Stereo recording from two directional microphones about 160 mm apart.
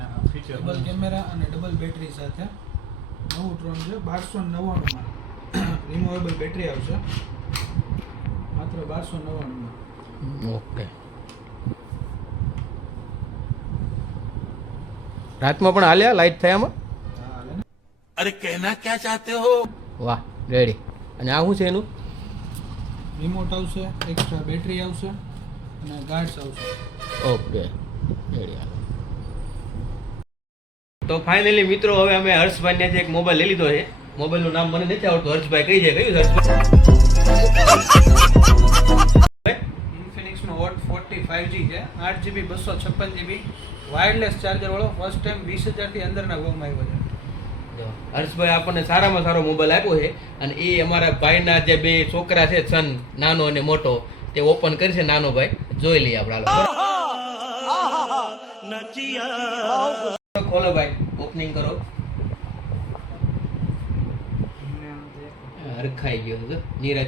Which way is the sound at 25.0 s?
55° right (ahead or behind).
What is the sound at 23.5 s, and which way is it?
Speech, 35° right (ahead or behind).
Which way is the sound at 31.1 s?
Centre (ahead or behind).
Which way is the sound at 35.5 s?
15° left (ahead or behind).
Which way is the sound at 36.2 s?
Centre (ahead or behind).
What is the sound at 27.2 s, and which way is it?
Speech, 30° right (ahead or behind).